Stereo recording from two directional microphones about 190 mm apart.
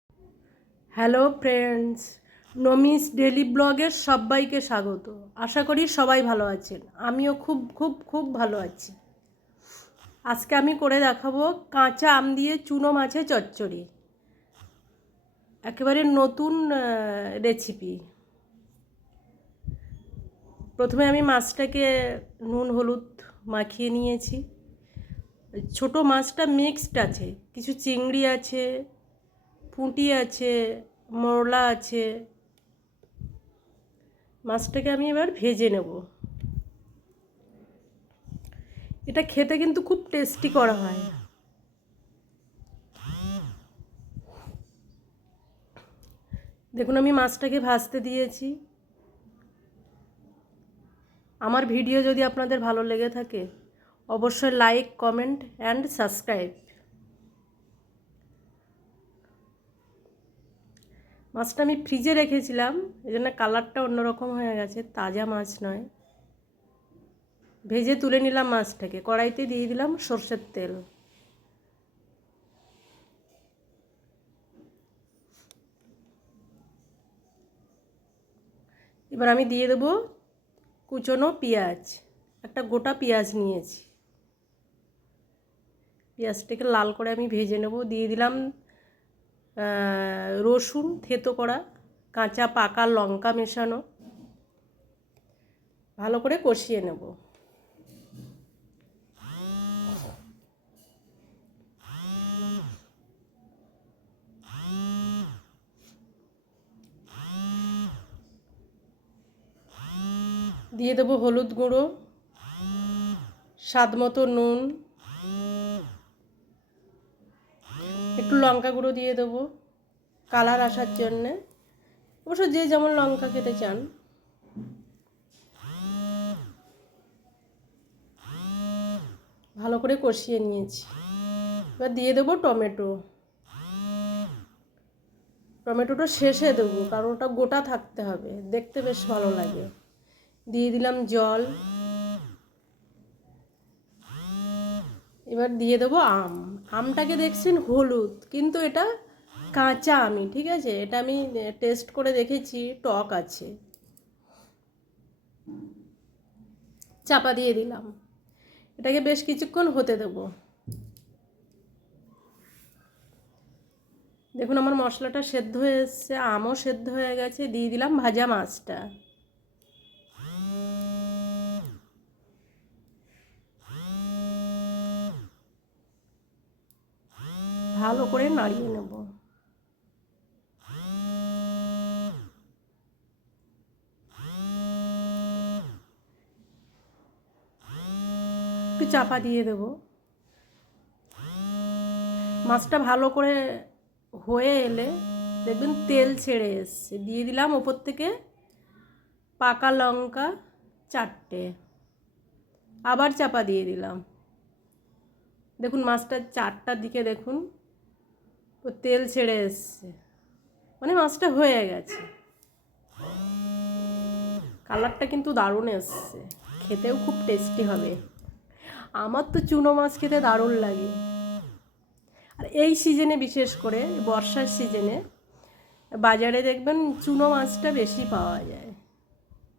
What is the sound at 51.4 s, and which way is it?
A woman's voice, 15° left (ahead or behind).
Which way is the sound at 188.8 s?
10° left (ahead or behind).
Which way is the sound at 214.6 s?
10° left (ahead or behind).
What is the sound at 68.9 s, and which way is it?
A woman's voice, 10° left (ahead or behind).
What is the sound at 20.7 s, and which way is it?
A woman's voice, 10° left (ahead or behind).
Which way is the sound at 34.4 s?
10° left (ahead or behind).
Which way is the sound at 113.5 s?
20° left (ahead or behind).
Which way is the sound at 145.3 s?
20° left (ahead or behind).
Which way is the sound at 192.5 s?
10° left (ahead or behind).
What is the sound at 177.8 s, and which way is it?
Hum, 10° left (ahead or behind).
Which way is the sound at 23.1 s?
10° left (ahead or behind).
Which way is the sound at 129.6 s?
20° left (ahead or behind).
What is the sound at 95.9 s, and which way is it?
A woman's voice, 15° left (ahead or behind).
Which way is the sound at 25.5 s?
10° left (ahead or behind).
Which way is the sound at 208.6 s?
15° left (ahead or behind).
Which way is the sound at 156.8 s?
15° left (ahead or behind).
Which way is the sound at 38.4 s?
10° left (ahead or behind).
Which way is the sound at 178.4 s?
10° left (ahead or behind).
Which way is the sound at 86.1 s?
10° left (ahead or behind).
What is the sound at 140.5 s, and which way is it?
A woman's voice, 20° left (ahead or behind).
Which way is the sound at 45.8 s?
15° left (ahead or behind).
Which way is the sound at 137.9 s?
15° left (ahead or behind).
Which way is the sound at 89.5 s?
10° left (ahead or behind).